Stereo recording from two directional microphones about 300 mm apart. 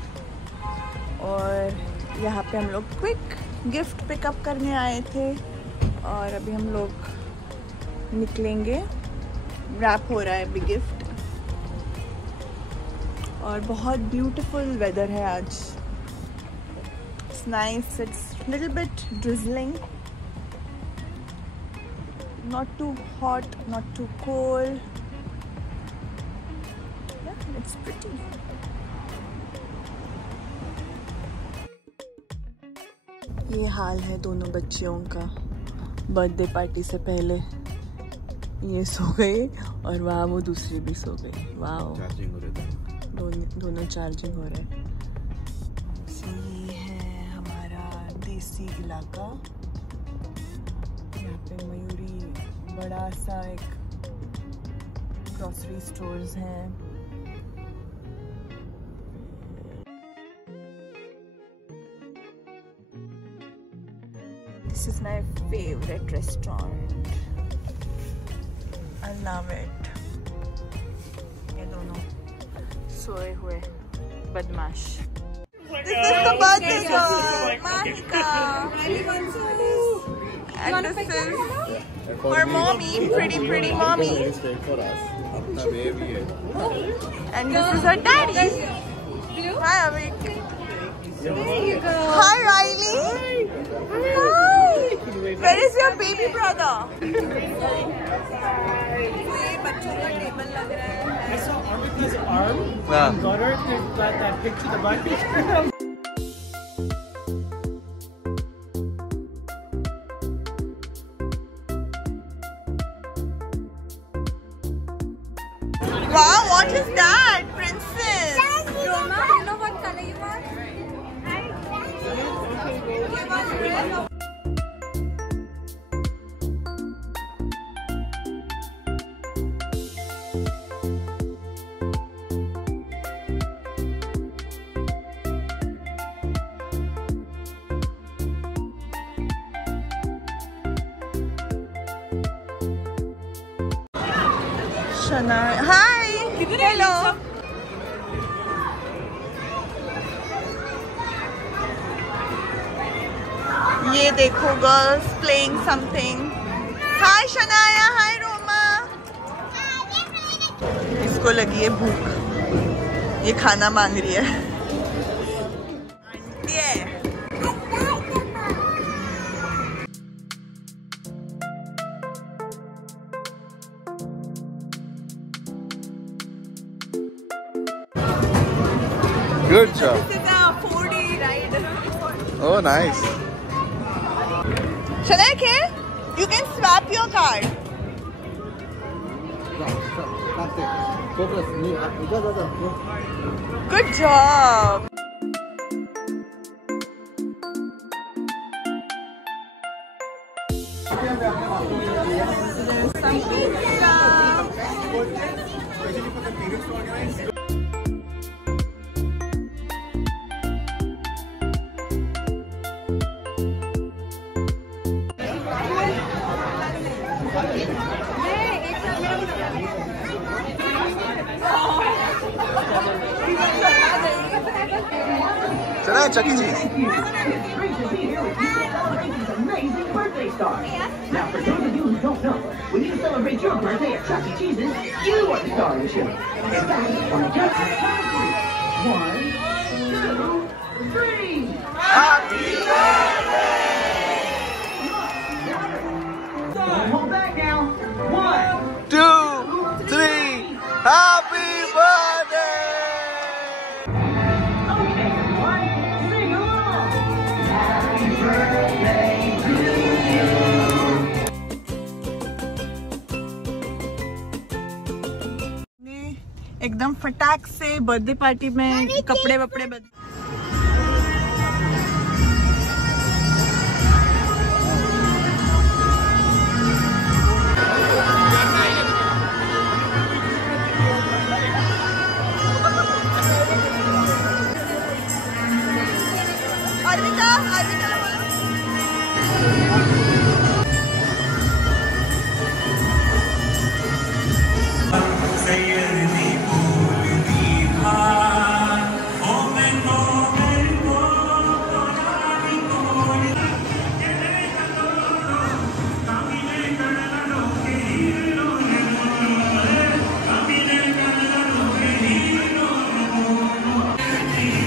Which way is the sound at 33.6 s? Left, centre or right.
Centre.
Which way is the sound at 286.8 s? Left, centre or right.
Centre.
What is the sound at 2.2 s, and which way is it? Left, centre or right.
Speech, centre.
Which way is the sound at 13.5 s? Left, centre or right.
Centre.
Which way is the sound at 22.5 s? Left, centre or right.
Centre.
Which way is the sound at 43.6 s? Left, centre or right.
Centre.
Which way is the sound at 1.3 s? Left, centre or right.
Centre.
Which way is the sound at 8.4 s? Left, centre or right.
Centre.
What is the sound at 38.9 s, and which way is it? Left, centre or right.
Speech, centre.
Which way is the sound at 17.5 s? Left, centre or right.
Centre.